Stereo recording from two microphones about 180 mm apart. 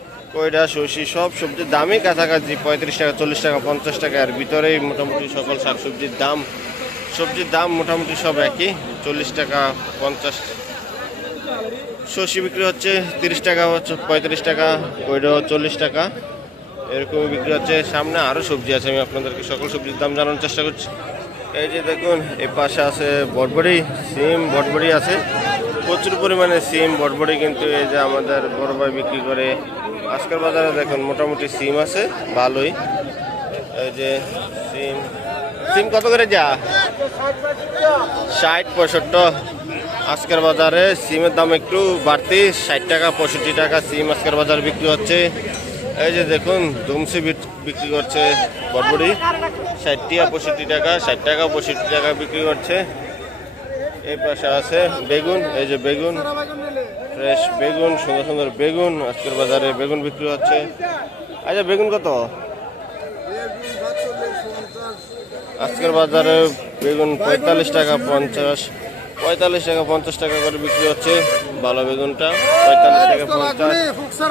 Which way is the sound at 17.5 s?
Centre (ahead or behind).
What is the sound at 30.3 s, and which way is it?
A man's voice, centre (ahead or behind).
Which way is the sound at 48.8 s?
Centre (ahead or behind).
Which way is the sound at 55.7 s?
5° left (ahead or behind).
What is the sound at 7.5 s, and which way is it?
Speech, 5° left (ahead or behind).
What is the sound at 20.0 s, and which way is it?
A man's voice, 5° left (ahead or behind).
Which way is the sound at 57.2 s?
5° left (ahead or behind).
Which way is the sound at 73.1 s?
10° right (ahead or behind).